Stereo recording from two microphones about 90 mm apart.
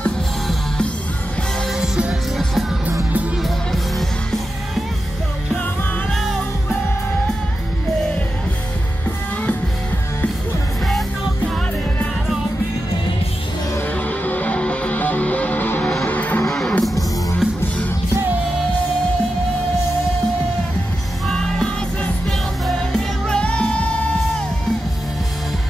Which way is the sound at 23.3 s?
10° left (ahead or behind).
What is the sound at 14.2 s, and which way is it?
Music, 15° left (ahead or behind).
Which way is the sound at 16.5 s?
5° left (ahead or behind).